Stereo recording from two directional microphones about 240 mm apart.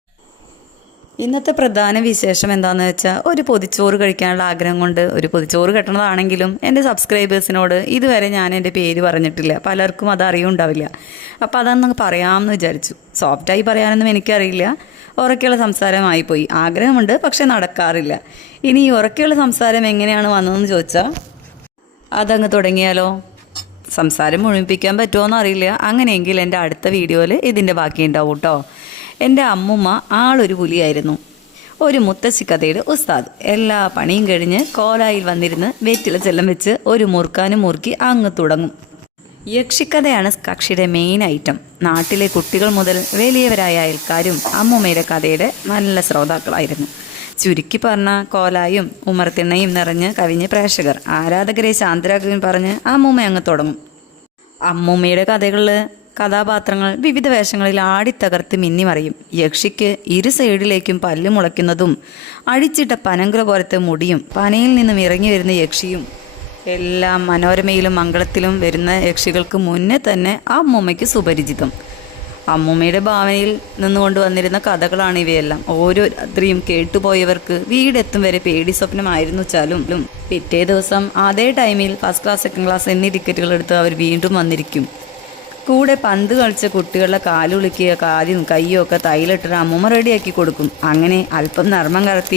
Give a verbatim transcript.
ഇന്നത്തെ പ്രധാന വിശേഷം എന്താണെന്ന് വെച്ചാൽ ഒരു പൊതിച്ചോറ് കഴിക്കാനുള്ള ആഗ്രഹം കൊണ്ട് ഒരു പൊതിച്ചോറ് കെട്ടണതാണെങ്കിലും എൻ്റെ സബ്സ്ക്രൈബേഴ്സിനോട് ഇതുവരെ ഞാൻ എൻ്റെ പേര് പറഞ്ഞിട്ടില്ല, പലർക്കും അത് അറിയുണ്ടാവില്ല. അപ്പോൾ അതൊന്ന് പറയാമെന്ന് വിചാരിച്ചു. സോഫ്റ്റായി പറയാനൊന്നും എനിക്കറിയില്ല, ഉറക്കെയുള്ള സംസാരമായി പോയി. ആഗ്രഹമുണ്ട്, പക്ഷെ നടക്കാറില്ല. ഇനി ഈ ഉറക്കെയുള്ള സംസാരം എങ്ങനെയാണ് വന്നതെന്ന് ചോദിച്ചാൽ അതങ്ങ് തുടങ്ങിയാലോ? സംസാരം മുഴുമിപ്പിക്കാൻ പറ്റുമോയെന്ന് അറിയില്ല. അങ്ങനെയെങ്കിൽ എൻ്റെ അടുത്ത വീഡിയോയിൽ ഇതിൻ്റെ ബാക്കി ഉണ്ടാവും കേട്ടോ. എൻ്റെ അമ്മുമ്മ ആളൊരു പുലിയായിരുന്നു, ഒരു മുത്തശ്ശി കഥയുടെ ഉസ്താദ്. എല്ലാ പണിയും കഴിഞ്ഞ് കോലായിൽ വന്നിരുന്ന് വെറ്റില ചെല്ലം വെച്ച് ഒരു മുറുക്കാനും മുറുക്കി അങ്ങ് തുടങ്ങും. യക്ഷിക്കഥയാണ് കക്ഷിയുടെ മെയിൻ ഐറ്റം. നാട്ടിലെ കുട്ടികൾ മുതൽ വലിയവരായ അയൽക്കാരും അമ്മുമ്മയുടെ കഥയുടെ നല്ല ശ്രോതാക്കളായിരുന്നു. ചുരുക്കി പറഞ്ഞ കോലായും ഉമർത്തിണ്ണയും നിറഞ്ഞ് കവിഞ്ഞ് പ്രേക്ഷകർ ആരാധകരെ ശാന്തരാകുവിൻ പറഞ്ഞ് അമ്മുമ്മ അങ്ങ് തുടങ്ങും. അമ്മുമ്മയുടെ കഥകളിൽ കഥാപാത്രങ്ങൾ വിവിധ വേഷങ്ങളിൽ ആടിത്തകർത്ത് മിന്നി മറിയും. യക്ഷിക്ക് ഇരു സൈഡിലേക്കും പല്ല് മുളയ്ക്കുന്നതും അഴിച്ചിട്ട പനങ്കുല പോലത്തെ മുടിയും പനയിൽ നിന്നും ഇറങ്ങി വരുന്ന യക്ഷിയും എല്ലാം മനോരമയിലും മംഗളത്തിലും വരുന്ന യക്ഷികൾക്ക് മുന്നേ തന്നെ അമ്മുമ്മയ്ക്ക് സുപരിചിതം. അമ്മുമ്മയുടെ ഭാവനയിൽ നിന്നുകൊണ്ട് വന്നിരുന്ന കഥകളാണ് ഇവയെല്ലാം. ഓരോ രാത്രിയും കേട്ടുപോയവർക്ക് വീടെത്തും വരെ പേടി സ്വപ്നമായിരുന്നു വെച്ചാലും പിറ്റേ ദിവസം അതേ ടൈമിൽ ഫസ്റ്റ് ക്ലാസ് സെക്കൻഡ് ക്ലാസ് എന്നീ ടിക്കറ്റുകൾ എടുത്ത് അവർ വീണ്ടും വന്നിരിക്കും. കൂടെ പന്ത് കളിച്ച കുട്ടികളുടെ കാലുളുക്കിയ കാലും കയ്യോ ഒക്കെ തൈലിട്ട് അമ്മൂമ്മ റെഡിയാക്കി കൊടുക്കും. അങ്ങനെ അല്പം നർമ്മം കലർത്തി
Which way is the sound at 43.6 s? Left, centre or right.
Left.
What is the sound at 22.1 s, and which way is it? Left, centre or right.
Speech, left.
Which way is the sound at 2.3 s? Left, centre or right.
Left.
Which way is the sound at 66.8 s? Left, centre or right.
Left.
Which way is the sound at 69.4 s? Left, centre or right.
Left.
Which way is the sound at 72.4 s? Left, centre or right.
Left.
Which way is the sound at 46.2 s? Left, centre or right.
Left.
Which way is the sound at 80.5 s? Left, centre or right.
Left.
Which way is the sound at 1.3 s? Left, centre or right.
Left.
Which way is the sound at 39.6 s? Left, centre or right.
Left.